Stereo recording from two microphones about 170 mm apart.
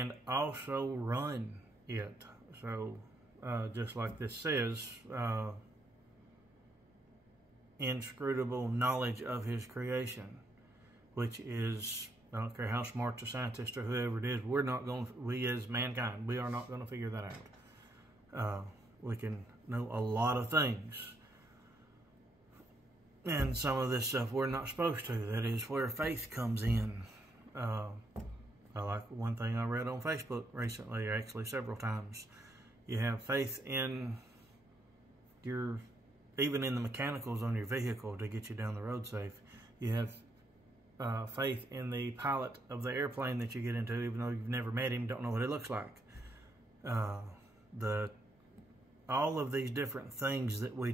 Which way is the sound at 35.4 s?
15° right (ahead or behind).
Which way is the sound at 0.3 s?
15° right (ahead or behind).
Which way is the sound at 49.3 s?
15° right (ahead or behind).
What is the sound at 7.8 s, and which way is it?
Speech, 20° right (ahead or behind).